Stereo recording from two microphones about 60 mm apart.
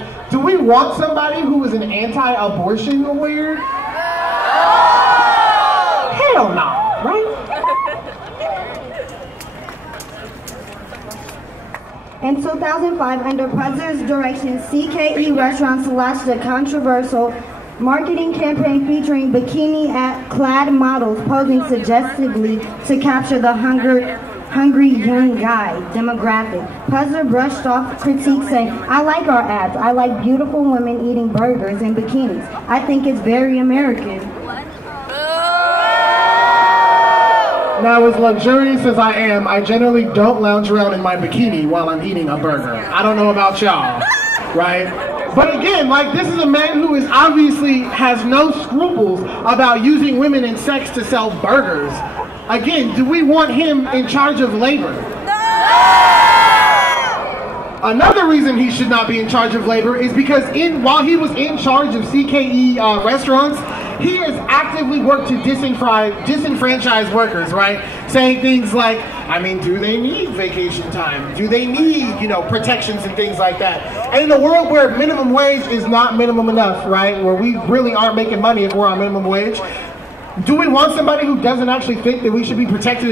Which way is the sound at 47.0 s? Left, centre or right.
Right.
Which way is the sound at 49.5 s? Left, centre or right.
Right.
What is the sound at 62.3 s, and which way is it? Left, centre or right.
Speech, left.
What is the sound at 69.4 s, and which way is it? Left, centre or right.
Speech, left.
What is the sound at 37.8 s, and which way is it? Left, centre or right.
A man's voice, right.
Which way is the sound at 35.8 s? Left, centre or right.
Left.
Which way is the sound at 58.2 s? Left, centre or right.
Left.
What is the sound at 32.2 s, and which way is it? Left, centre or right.
A woman's voice, right.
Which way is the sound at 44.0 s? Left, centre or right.
Right.